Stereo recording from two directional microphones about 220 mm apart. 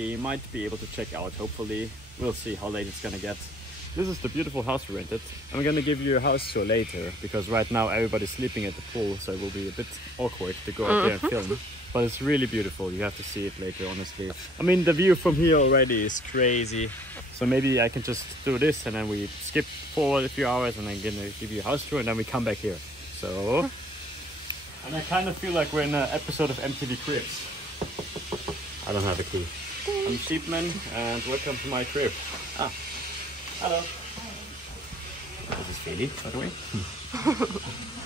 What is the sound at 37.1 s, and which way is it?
Speech, 10° right (ahead or behind).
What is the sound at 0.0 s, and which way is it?
Speech, 5° right (ahead or behind).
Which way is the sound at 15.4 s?
40° left (ahead or behind).